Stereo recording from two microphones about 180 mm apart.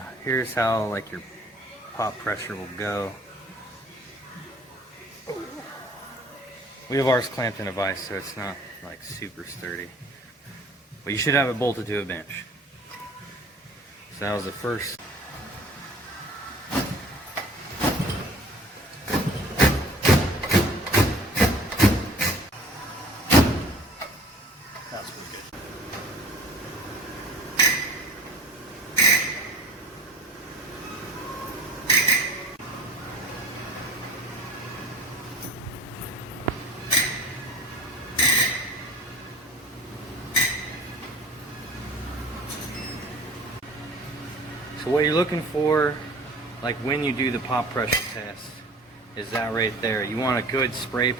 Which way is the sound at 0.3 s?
15° left (ahead or behind).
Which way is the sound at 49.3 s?
15° left (ahead or behind).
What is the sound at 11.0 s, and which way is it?
Speech, 15° left (ahead or behind).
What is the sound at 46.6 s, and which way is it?
Speech, 25° left (ahead or behind).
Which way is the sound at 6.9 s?
20° left (ahead or behind).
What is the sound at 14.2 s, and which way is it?
Speech, 15° left (ahead or behind).